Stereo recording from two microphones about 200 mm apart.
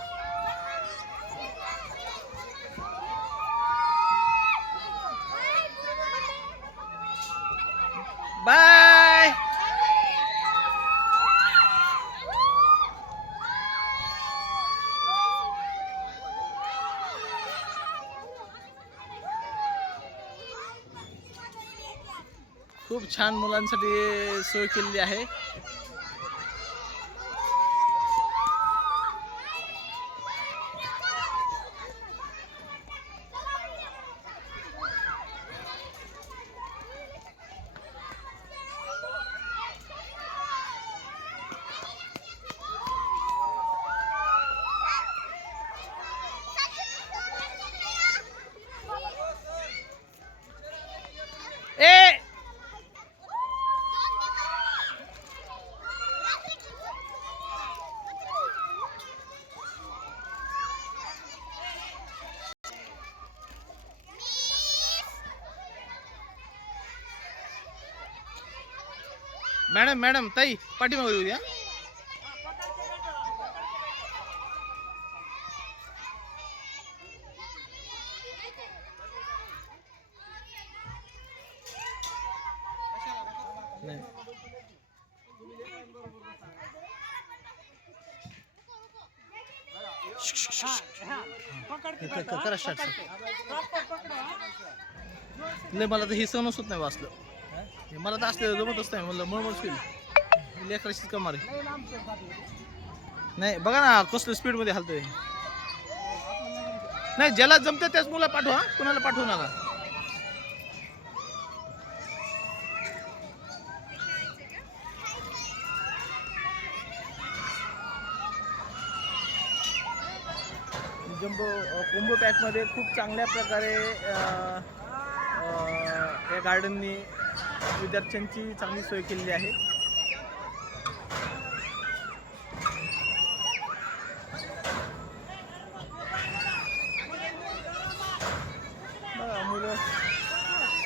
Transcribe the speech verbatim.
Bye. खूप छान मुलांसाठी सोय केलेली आहे. मॅडम मॅडम ताई पाठीमागे येऊ द्या. करा स्टार्ट. नाही मला तर हे सहनच होत नाही वाचलं. मला तर असले जमतच नाही. म्हणलं मळमळ फील लेकराशीच कमार आहे. नाही बघा ना कसलं स्पीड मध्ये हलतोय. नाही ज्याला जमते त्याच मुला पाठवा, कुणाला पाठवू नका. जम्बो कोंबो पॅकमध्ये खूप चांगल्या प्रकारे या गार्डननी विद्यार्थ्यांची चांगली सोय केलेली आहे. मुलं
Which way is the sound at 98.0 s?
5° right (ahead or behind).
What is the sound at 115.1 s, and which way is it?
Children playing, 30° right (ahead or behind).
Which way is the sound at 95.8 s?
5° right (ahead or behind).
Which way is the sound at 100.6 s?
5° right (ahead or behind).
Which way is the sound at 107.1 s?
5° right (ahead or behind).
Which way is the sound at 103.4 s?
5° right (ahead or behind).